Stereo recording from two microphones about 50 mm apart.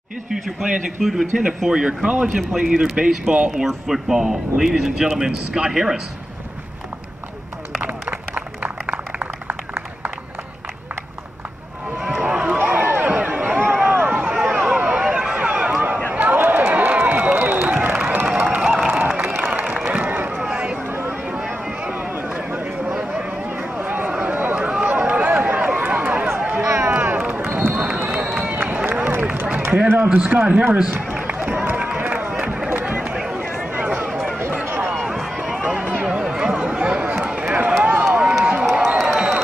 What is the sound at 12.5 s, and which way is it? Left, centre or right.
Run, right.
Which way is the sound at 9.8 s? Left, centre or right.
Right.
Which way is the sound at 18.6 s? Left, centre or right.
Centre.